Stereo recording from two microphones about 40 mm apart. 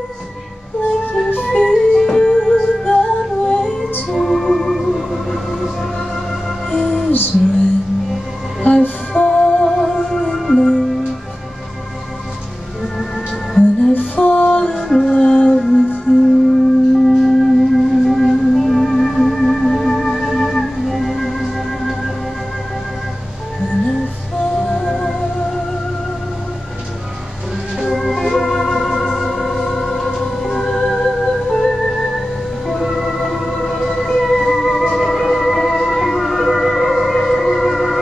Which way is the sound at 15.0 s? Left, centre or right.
Left.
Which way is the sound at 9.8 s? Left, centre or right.
Centre.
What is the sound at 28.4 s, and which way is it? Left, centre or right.
Organ, centre.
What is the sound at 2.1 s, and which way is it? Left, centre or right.
Music, left.